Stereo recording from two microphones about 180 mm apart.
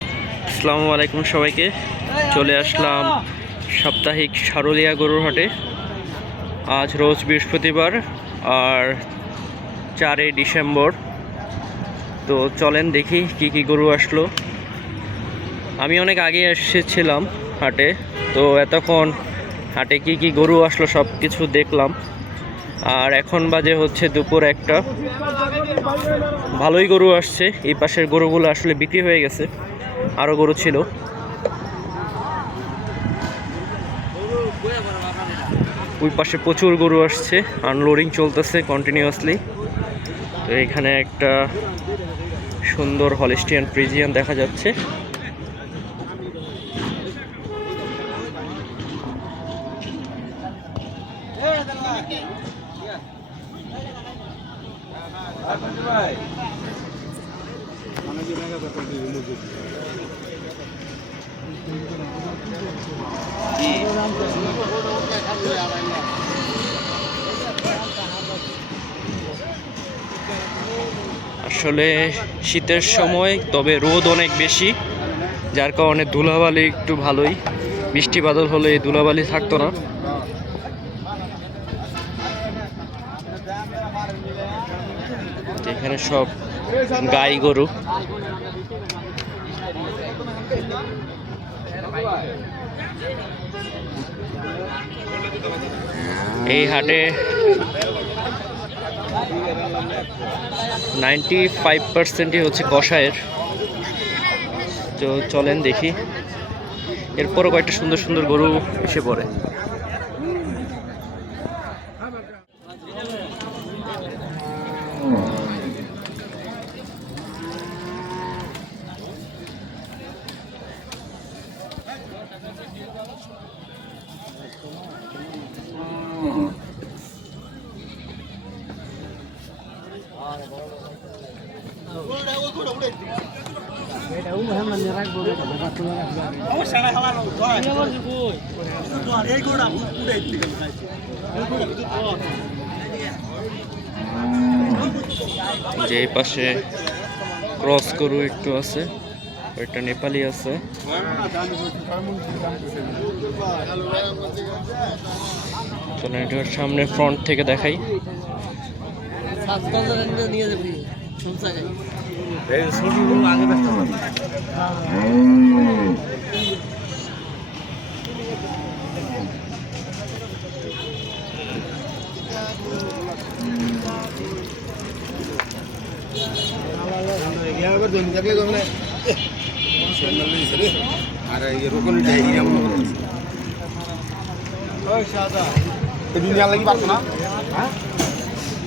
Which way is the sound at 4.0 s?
10° right (ahead or behind).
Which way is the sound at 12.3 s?
15° right (ahead or behind).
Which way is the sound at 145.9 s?
5° right (ahead or behind).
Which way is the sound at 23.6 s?
10° right (ahead or behind).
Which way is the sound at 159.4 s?
80° right.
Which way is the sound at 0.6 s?
15° right (ahead or behind).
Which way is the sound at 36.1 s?
10° right (ahead or behind).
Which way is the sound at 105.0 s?
5° right (ahead or behind).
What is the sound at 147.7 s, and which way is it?
Speech, 10° right (ahead or behind).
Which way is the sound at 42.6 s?
10° right (ahead or behind).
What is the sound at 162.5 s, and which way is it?
Speech, 40° left (ahead or behind).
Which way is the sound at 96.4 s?
Centre (ahead or behind).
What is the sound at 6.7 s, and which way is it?
Speech, 10° right (ahead or behind).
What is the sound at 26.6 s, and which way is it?
Speech, 10° right (ahead or behind).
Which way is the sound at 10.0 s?
10° right (ahead or behind).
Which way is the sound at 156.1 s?
5° right (ahead or behind).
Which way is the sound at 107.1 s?
5° right (ahead or behind).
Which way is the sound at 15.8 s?
10° right (ahead or behind).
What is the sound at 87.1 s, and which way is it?
Speech, 5° right (ahead or behind).